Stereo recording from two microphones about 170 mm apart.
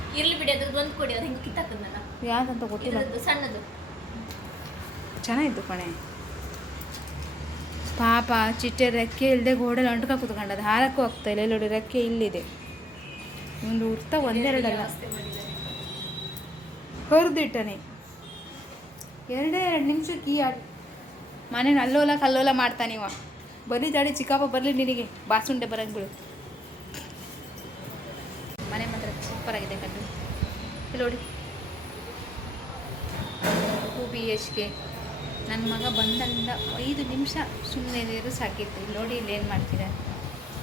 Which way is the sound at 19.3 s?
15° left (ahead or behind).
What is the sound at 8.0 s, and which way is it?
A woman's voice, centre (ahead or behind).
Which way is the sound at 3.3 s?
70° right (ahead or behind).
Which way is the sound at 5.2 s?
Centre (ahead or behind).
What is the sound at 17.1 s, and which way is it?
A woman's voice, 10° left (ahead or behind).